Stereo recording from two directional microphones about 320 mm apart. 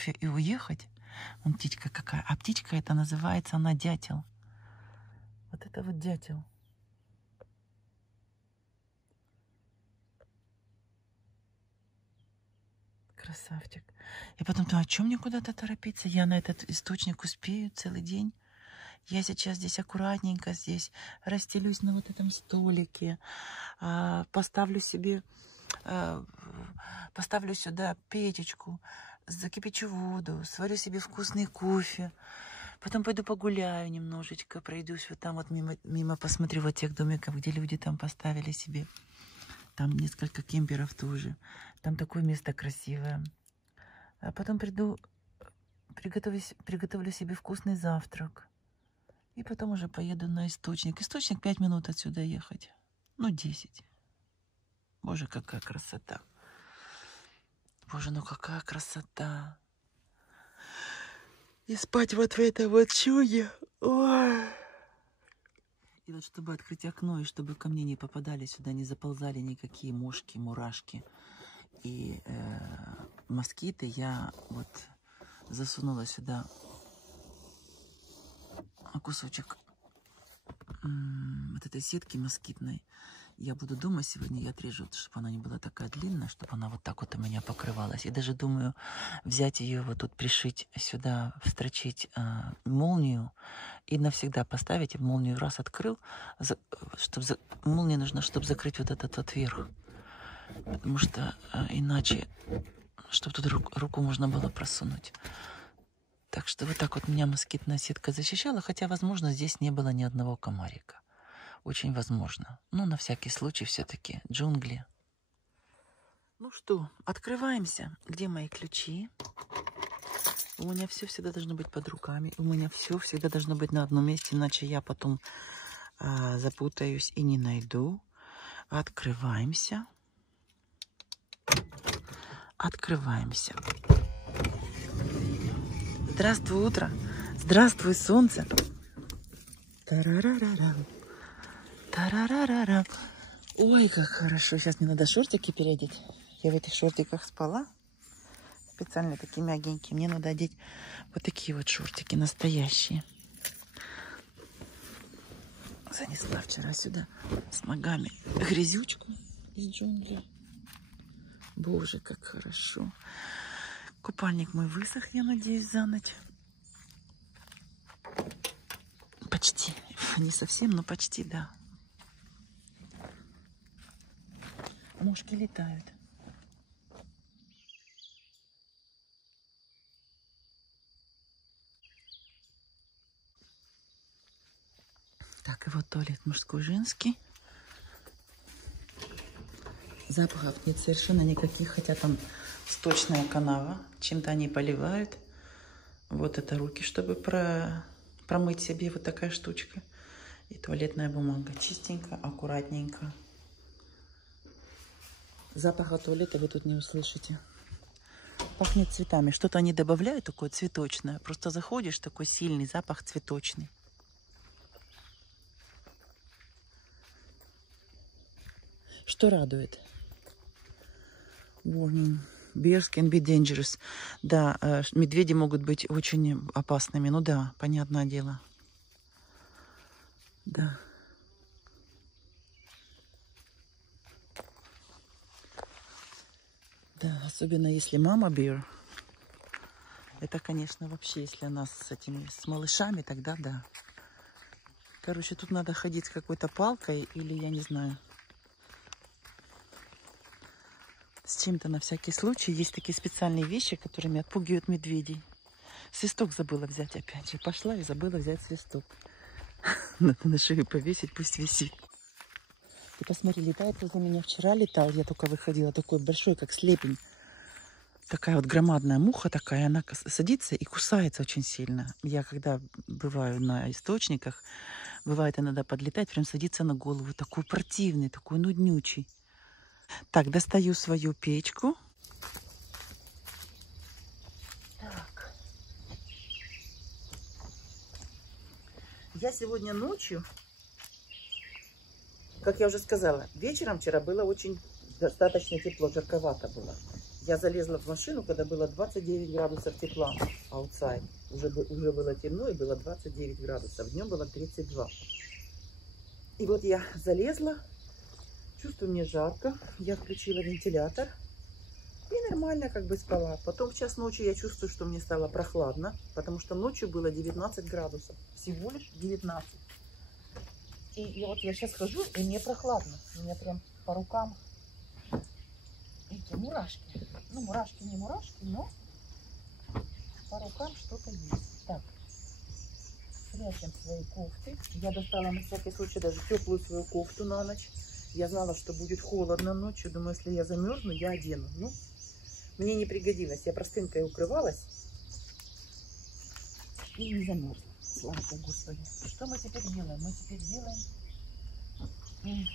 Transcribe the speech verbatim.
и уехать. Вон птичка какая. А птичка это называется, она дятел. Вот это вот дятел. Красавчик. И потом, ну, а чем мне куда-то торопиться? Я на этот источник успею целый день. Я сейчас здесь аккуратненько здесь расстелюсь на вот этом столике, поставлю себе, поставлю сюда печечку, закипячу воду, сварю себе вкусный кофе. Потом пойду погуляю немножечко, пройдусь вот там вот мимо, мимо посмотрю вот тех домиков, где люди там поставили себе. Там несколько кемперов тоже. Там такое место красивое. А потом приду, приготовлю, приготовлю себе вкусный завтрак. И потом уже поеду на источник. Источник пять минут отсюда ехать. Ну, десять. Боже, какая красота. Боже, ну какая красота. И спать вот в этой вот чуде. Ой. И вот чтобы открыть окно, и чтобы ко мне не попадали сюда, не заползали никакие мошки, мурашки и э, москиты, я вот засунула сюда кусочек вот этой сетки москитной. Я буду дома сегодня, я отрежу, чтобы она не была такая длинная, чтобы она вот так вот у меня покрывалась. И даже думаю взять ее вот тут, пришить сюда, встрочить э, молнию и навсегда поставить. И молнию раз открыл, за, чтобы за, молния нужна, чтобы закрыть вот этот вот верх. Потому что э, иначе, чтобы тут руку, руку можно было просунуть. Так что вот так вот меня москитная сетка защищала, хотя, возможно, здесь не было ни одного комарика. Очень возможно. Но на всякий случай все-таки джунгли. Ну что, открываемся. Где мои ключи? У меня все всегда должно быть под руками. У меня все всегда должно быть на одном месте, иначе я потом а, запутаюсь и не найду. Открываемся. Открываемся. Здравствуй, утро. Здравствуй, солнце. Та-ра-ра-ра-ра. Та-ра-ра-ра-ра. Ой, как хорошо. Сейчас мне надо шортики переодеть. Я в этих шортиках спала. Специально такие мягенькие. Мне надо одеть вот такие вот шортики настоящие. Занесла вчера сюда с ногами грязючку из джунглей. Боже, как хорошо. Купальник мой высох, я надеюсь, за ночь. Почти. Не совсем, но почти, да. Мушки летают. Так, и вот туалет мужской, женский. Запахов нет совершенно никаких, хотя там сточная канава. Чем-то они поливают. Вот это руки, чтобы про... промыть себе. Вот такая штучка. И туалетная бумага. Чистенько, аккуратненько. Запаха туалета вы тут не услышите. Пахнет цветами. Что-то они добавляют такое цветочное. Просто заходишь, такой сильный запах цветочный. Что радует? Warning. Bears can be dangerous. Да, медведи могут быть очень опасными. Ну да, понятное дело. Да. Да, особенно если мама бир. Это, конечно, вообще, если она с этими, с малышами, тогда да. Короче, тут надо ходить с какой-то палкой или, я не знаю, с чем-то на всякий случай. Есть такие специальные вещи, которыми отпугивают медведей. Свисток забыла взять опять же. Пошла и забыла взять свисток. Надо на шею повесить, пусть висит. Ты посмотри, летает возле меня. Вчера летал, я только выходила, такой большой, как слепень. Такая вот громадная муха такая, она садится и кусается очень сильно. Я когда бываю на источниках, бывает иногда подлетать, прям садится на голову. Такой противный, такой нуднючий. Так, достаю свою печку. Так. Я сегодня ночью, как я уже сказала, вечером вчера было очень достаточно тепло, жарковато было. Я залезла в машину, когда было двадцать девять градусов тепла outside. Уже, уже было темно и было двадцать девять градусов. Днем было тридцать два. И вот я залезла. Чувствую, мне жарко. Я включила вентилятор. И нормально как бы спала. Потом в час ночи я чувствую, что мне стало прохладно. Потому что ночью было девятнадцать градусов. Всего лишь девятнадцать. И, и вот я сейчас хожу, и мне прохладно. У меня прям по рукам эти мурашки. Ну, мурашки не мурашки, но по рукам что-то есть. Так. Прячем свои кофты. Я достала на всякий случай даже теплую свою кофту на ночь. Я знала, что будет холодно ночью. Думаю, если я замерзну, я одену. Ну, мне не пригодилось. Я простынкой укрывалась и не замерзла. Слава Господи. Что мы теперь делаем? Мы теперь делаем...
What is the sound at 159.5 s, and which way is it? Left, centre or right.
Speech, centre.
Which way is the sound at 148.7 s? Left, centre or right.
Centre.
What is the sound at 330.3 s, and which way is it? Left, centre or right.
Speech, centre.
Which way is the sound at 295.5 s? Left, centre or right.
Left.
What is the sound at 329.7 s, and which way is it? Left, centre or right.
Cricket, centre.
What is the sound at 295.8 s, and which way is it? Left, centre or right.
Speech, centre.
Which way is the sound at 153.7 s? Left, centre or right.
Centre.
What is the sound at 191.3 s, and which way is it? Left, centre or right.
Speech, centre.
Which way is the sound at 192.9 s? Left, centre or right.
Centre.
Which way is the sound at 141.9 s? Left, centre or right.
Centre.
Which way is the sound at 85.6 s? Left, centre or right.
Centre.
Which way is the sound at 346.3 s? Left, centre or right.
Centre.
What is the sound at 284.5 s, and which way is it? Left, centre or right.
Pig, centre.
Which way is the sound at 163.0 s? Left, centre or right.
Centre.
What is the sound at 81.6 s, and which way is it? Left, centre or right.
Speech, left.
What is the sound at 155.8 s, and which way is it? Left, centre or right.
Speech, centre.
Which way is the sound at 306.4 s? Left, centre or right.
Centre.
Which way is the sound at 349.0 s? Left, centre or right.
Centre.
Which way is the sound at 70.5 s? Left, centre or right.
Centre.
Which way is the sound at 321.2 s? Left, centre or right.
Centre.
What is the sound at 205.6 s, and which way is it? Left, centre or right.
Speech, centre.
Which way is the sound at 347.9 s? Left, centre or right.
Centre.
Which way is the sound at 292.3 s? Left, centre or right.
Centre.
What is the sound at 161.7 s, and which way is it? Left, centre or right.
Speech, centre.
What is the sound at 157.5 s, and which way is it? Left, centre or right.
Speech, centre.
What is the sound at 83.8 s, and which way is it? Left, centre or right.
Speech, centre.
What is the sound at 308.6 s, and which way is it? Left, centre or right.
Cricket, centre.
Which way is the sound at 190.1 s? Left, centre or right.
Centre.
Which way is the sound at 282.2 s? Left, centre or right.
Centre.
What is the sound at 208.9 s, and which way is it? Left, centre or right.
Speech, centre.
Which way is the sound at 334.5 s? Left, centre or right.
Centre.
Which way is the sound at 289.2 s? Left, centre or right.
Centre.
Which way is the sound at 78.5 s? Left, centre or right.
Centre.